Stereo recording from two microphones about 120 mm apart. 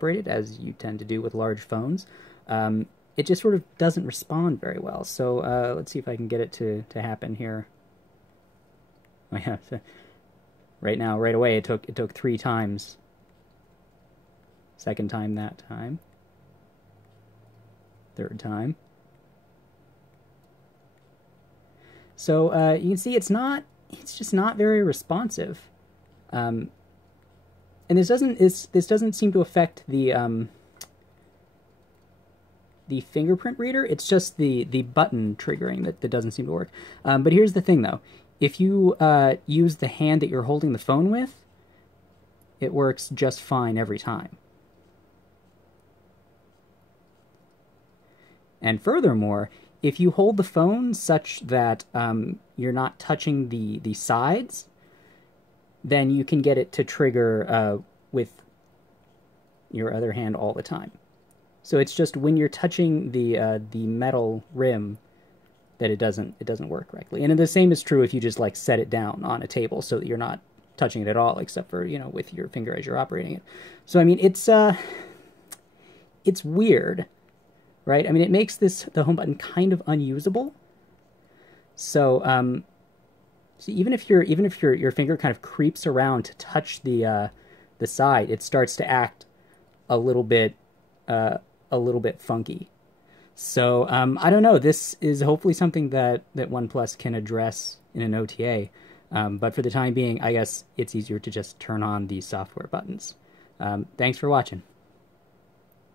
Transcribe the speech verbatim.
separated, as you tend to do with large phones, um, it just sort of doesn't respond very well. So uh, let's see if I can get it to, to happen here. Oh yeah, so right now, right away, it took, it took three times. Second time that time. Third time. So uh, you can see it's not, it's just not very responsive. Um, and this doesn't, it's, this doesn't seem to affect the, um, the fingerprint reader. It's just the, the button triggering that, that doesn't seem to work. Um, but here's the thing though. If you uh, use the hand that you're holding the phone with, it works just fine every time. And furthermore, if you hold the phone such that um, you're not touching the, the sides, then you can get it to trigger uh, with your other hand all the time. So it's just when you're touching the uh, the metal rim that it doesn't it doesn't work correctly. And the same is true if you just like set it down on a table so that you're not touching it at all, except for, you know, with your finger as you're operating it. So I mean, it's uh, it's weird. Right? I mean, it makes this, the home button, kind of unusable. So, um, so even if you're, even if your your finger kind of creeps around to touch the uh, the side, it starts to act a little bit, uh, a little bit funky. So um, I don't know. This is hopefully something that that OnePlus can address in an O T A. Um, but for the time being, I guess it's easier to just turn on these software buttons. Um, thanks for watching.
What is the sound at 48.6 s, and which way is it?
Speech, 35° left (ahead or behind).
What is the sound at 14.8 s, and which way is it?
Speech, 30° left (ahead or behind).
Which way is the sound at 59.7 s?
30° left (ahead or behind).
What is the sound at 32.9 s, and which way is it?
Speech, 35° left (ahead or behind).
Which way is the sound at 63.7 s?
30° left (ahead or behind).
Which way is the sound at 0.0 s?
30° left (ahead or behind).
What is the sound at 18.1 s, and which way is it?
Speech, 30° left (ahead or behind).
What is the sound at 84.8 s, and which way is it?
Speech, 30° left (ahead or behind).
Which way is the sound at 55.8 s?
35° left (ahead or behind).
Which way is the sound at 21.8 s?
30° left (ahead or behind).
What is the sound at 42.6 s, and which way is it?
Speech, 35° left (ahead or behind).